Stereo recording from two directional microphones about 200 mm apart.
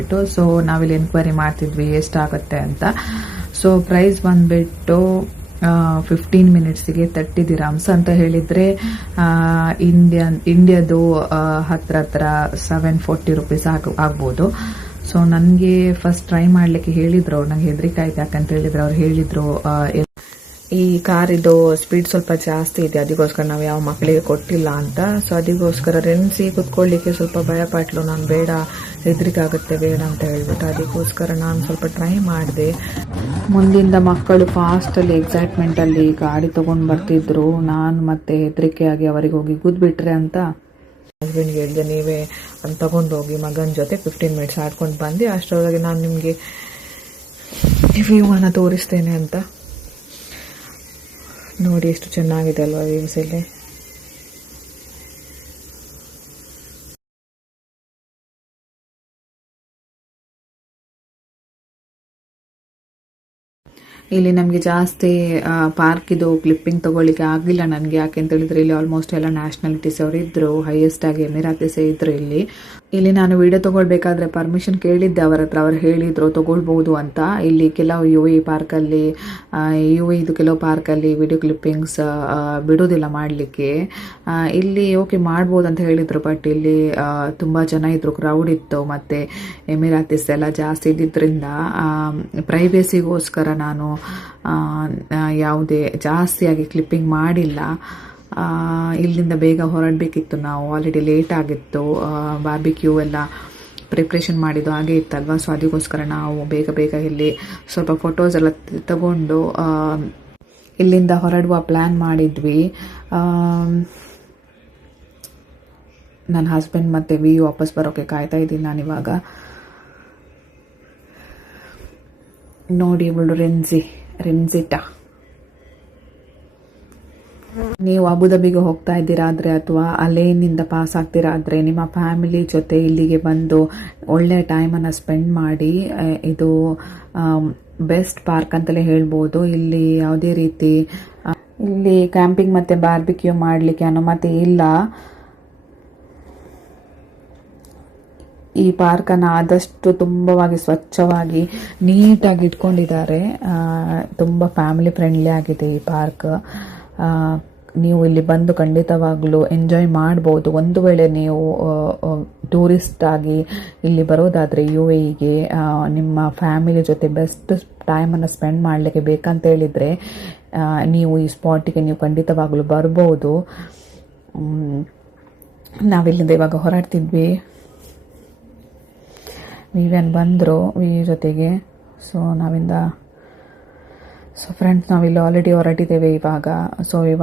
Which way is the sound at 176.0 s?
10° right (ahead or behind).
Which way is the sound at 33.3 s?
Centre (ahead or behind).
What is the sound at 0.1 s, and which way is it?
A woman's voice, 5° right (ahead or behind).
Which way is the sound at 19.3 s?
5° right (ahead or behind).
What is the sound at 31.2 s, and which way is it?
Speech, 15° right (ahead or behind).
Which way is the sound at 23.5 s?
10° right (ahead or behind).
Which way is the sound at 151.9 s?
25° right (ahead or behind).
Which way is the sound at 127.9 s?
15° right (ahead or behind).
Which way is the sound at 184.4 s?
10° right (ahead or behind).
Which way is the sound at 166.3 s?
10° right (ahead or behind).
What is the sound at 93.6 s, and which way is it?
Speech, centre (ahead or behind).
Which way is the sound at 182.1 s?
5° left (ahead or behind).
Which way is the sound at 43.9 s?
10° right (ahead or behind).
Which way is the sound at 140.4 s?
15° right (ahead or behind).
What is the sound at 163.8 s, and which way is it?
Speech, 10° right (ahead or behind).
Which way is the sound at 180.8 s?
10° right (ahead or behind).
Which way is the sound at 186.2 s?
10° left (ahead or behind).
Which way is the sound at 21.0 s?
10° right (ahead or behind).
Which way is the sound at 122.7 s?
5° right (ahead or behind).